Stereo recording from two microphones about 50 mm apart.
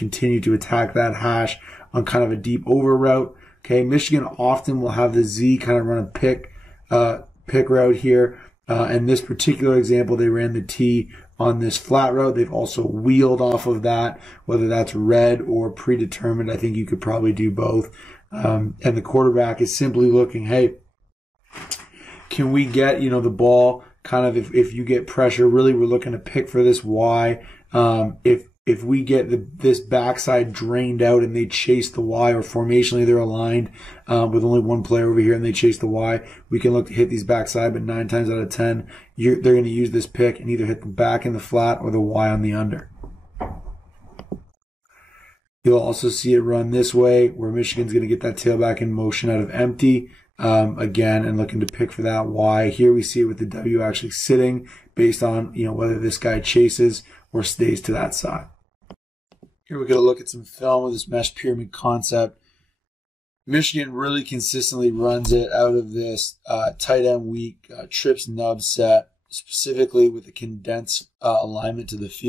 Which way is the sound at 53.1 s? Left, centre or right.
Centre.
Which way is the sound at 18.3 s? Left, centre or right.
Centre.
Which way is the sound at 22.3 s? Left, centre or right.
Centre.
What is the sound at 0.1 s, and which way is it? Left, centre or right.
Speech, centre.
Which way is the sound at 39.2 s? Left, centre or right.
Centre.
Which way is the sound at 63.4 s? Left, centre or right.
Centre.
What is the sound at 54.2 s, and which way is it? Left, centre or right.
Speech, centre.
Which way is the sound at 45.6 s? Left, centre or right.
Centre.